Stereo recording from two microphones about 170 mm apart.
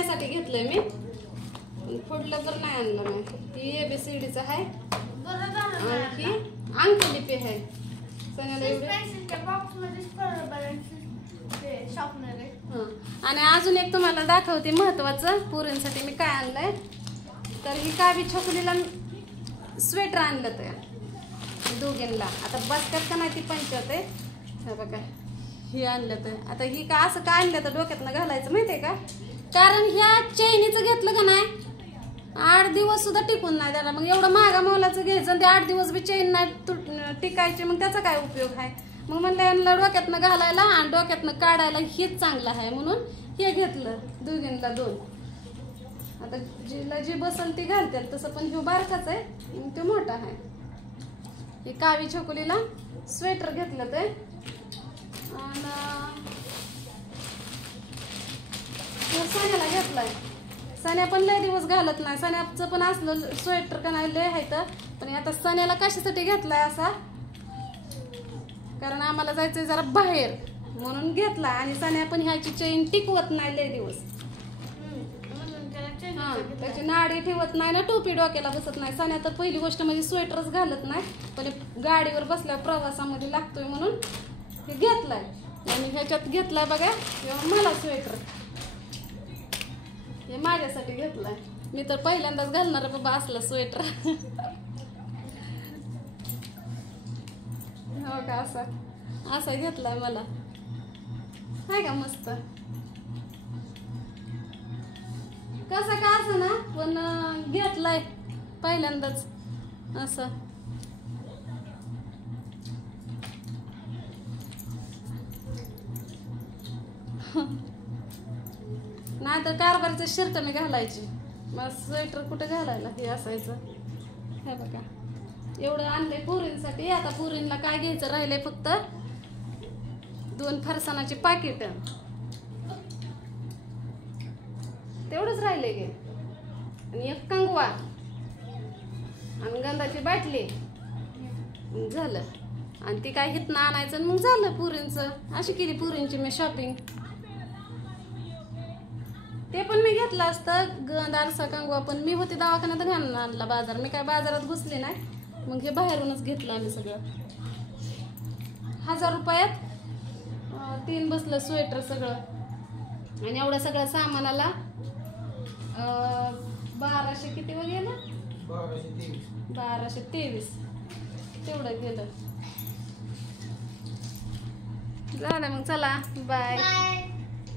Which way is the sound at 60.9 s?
20° left (ahead or behind).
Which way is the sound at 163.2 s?
45° left (ahead or behind).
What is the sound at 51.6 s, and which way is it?
A woman's voice, 25° left (ahead or behind).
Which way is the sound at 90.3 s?
25° left (ahead or behind).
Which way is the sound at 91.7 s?
30° left (ahead or behind).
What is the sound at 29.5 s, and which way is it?
A woman's voice, 25° left (ahead or behind).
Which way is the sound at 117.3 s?
25° left (ahead or behind).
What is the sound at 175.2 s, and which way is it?
A woman's voice, 5° left (ahead or behind).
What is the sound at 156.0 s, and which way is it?
A woman's voice, 40° left (ahead or behind).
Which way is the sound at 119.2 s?
20° left (ahead or behind).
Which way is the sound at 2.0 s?
40° left (ahead or behind).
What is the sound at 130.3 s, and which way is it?
A woman's voice, 20° left (ahead or behind).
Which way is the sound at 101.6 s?
25° left (ahead or behind).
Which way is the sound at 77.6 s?
35° left (ahead or behind).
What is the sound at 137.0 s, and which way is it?
A woman's voice, 10° left (ahead or behind).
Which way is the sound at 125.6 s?
40° left (ahead or behind).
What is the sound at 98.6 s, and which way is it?
A woman's voice, 20° left (ahead or behind).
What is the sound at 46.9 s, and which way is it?
Speech, 20° left (ahead or behind).